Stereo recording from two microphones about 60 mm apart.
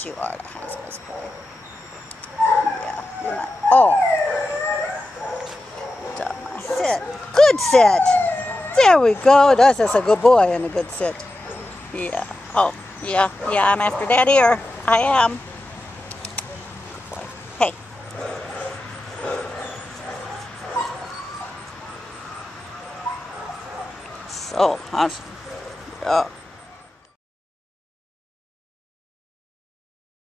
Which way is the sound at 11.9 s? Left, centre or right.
Left.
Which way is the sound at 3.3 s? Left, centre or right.
Left.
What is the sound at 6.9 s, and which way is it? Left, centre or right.
Speech, centre.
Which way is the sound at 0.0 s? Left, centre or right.
Left.